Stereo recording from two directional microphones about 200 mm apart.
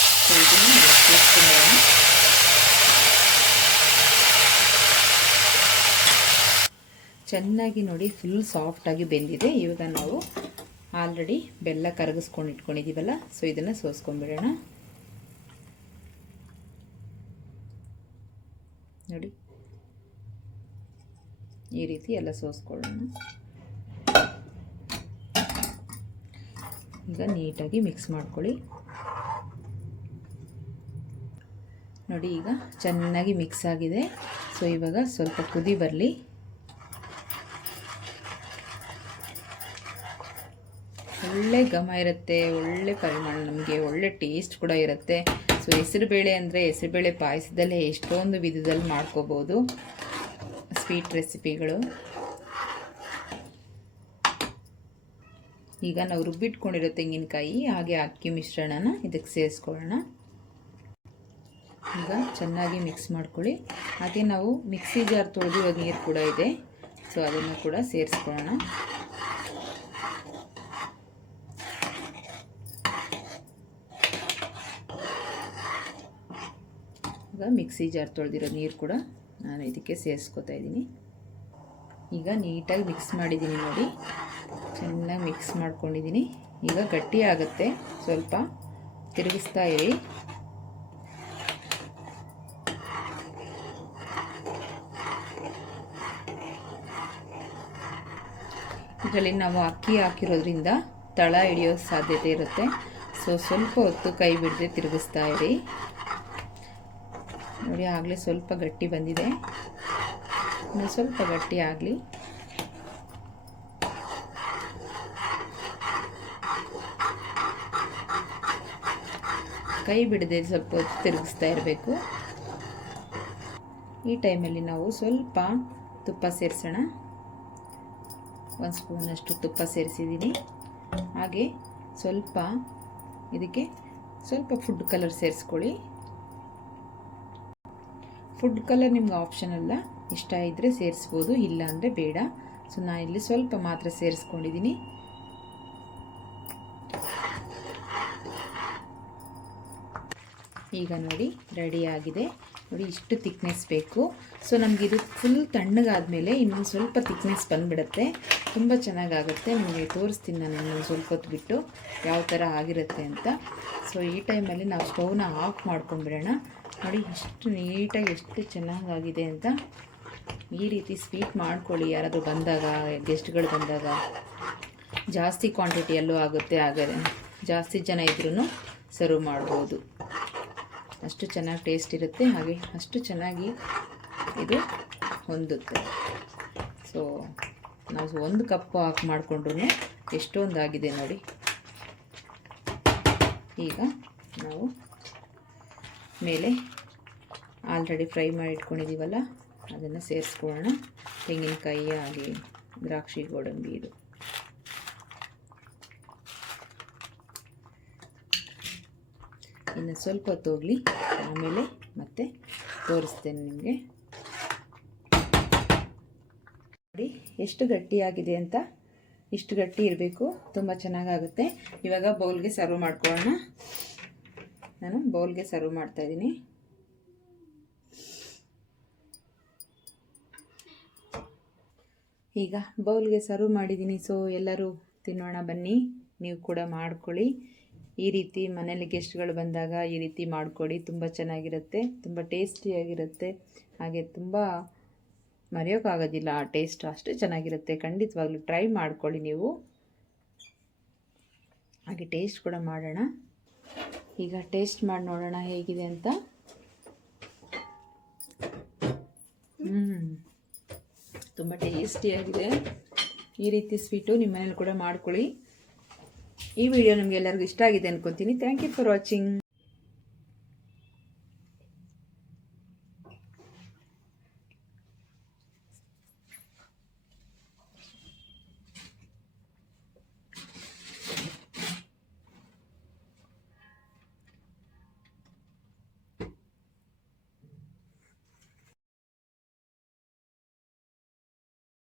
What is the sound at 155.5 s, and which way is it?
Speech, 45° left (ahead or behind).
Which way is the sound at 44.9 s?
40° left (ahead or behind).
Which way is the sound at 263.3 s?
25° left (ahead or behind).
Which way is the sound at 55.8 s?
40° left (ahead or behind).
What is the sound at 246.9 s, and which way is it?
Speech, 5° left (ahead or behind).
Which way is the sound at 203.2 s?
55° left (ahead or behind).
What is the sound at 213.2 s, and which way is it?
Speech, 50° left (ahead or behind).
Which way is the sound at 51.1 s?
45° left (ahead or behind).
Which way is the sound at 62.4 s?
50° left (ahead or behind).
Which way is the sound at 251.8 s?
5° left (ahead or behind).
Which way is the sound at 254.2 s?
15° right (ahead or behind).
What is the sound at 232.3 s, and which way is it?
A woman's voice, 15° left (ahead or behind).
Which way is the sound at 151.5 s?
45° left (ahead or behind).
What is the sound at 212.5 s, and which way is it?
Squish, 15° right (ahead or behind).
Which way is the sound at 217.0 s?
10° left (ahead or behind).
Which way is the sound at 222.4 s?
50° left (ahead or behind).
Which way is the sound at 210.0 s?
45° left (ahead or behind).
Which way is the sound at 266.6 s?
20° left (ahead or behind).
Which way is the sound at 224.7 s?
45° left (ahead or behind).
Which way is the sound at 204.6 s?
30° left (ahead or behind).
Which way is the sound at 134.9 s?
45° left (ahead or behind).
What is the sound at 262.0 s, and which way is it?
Speech, 30° left (ahead or behind).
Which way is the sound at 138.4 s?
45° left (ahead or behind).